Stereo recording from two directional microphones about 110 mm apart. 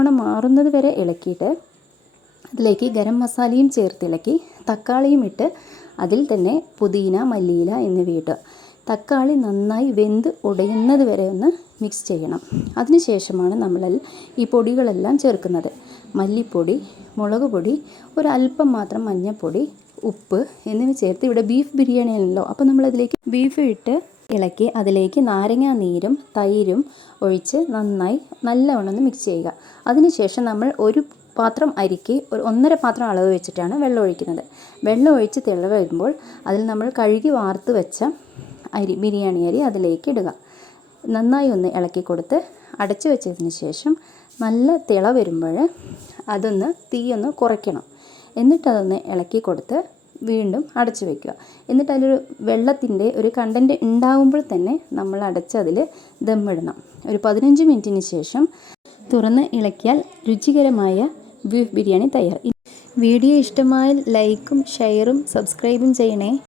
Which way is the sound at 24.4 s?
75° left (ahead or behind).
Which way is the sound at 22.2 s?
40° left (ahead or behind).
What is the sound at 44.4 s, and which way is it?
A woman's voice, 35° left (ahead or behind).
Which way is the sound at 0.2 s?
25° left (ahead or behind).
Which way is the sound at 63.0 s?
85° left.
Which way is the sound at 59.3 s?
65° left (ahead or behind).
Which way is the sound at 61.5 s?
50° left (ahead or behind).